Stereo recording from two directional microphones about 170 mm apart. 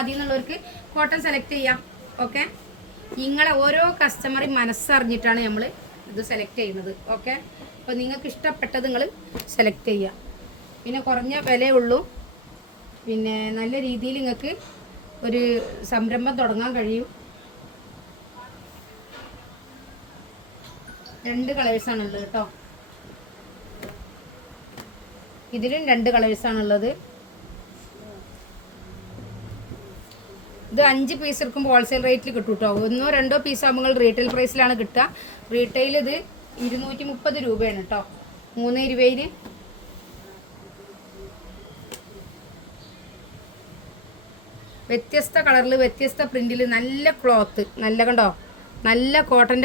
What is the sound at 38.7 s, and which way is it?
A woman's voice, 65° left (ahead or behind).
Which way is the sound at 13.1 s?
55° right (ahead or behind).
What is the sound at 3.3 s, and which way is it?
A woman's voice, 50° right (ahead or behind).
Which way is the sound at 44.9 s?
70° left (ahead or behind).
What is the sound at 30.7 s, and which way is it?
A woman's voice, 40° left (ahead or behind).